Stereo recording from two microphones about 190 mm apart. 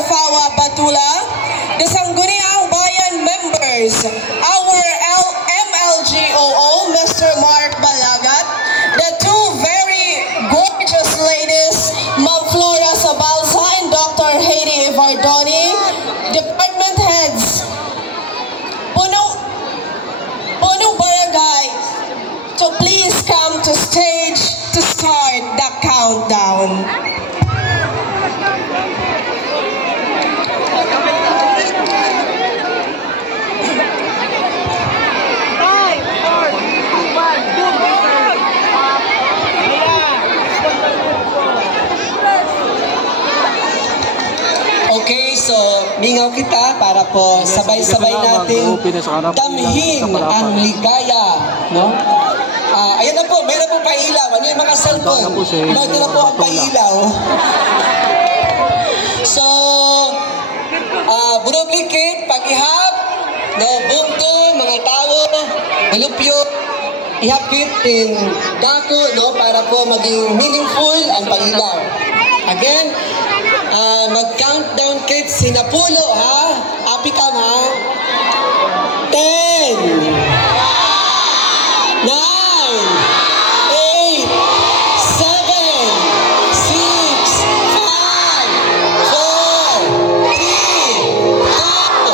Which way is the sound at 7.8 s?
90° left.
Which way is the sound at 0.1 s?
30° left (ahead or behind).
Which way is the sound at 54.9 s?
45° left (ahead or behind).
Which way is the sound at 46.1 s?
60° left (ahead or behind).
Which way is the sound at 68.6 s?
60° right (ahead or behind).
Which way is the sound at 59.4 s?
80° left.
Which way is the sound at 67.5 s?
25° right (ahead or behind).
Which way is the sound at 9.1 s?
30° left (ahead or behind).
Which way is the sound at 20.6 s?
30° left (ahead or behind).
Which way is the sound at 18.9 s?
30° left (ahead or behind).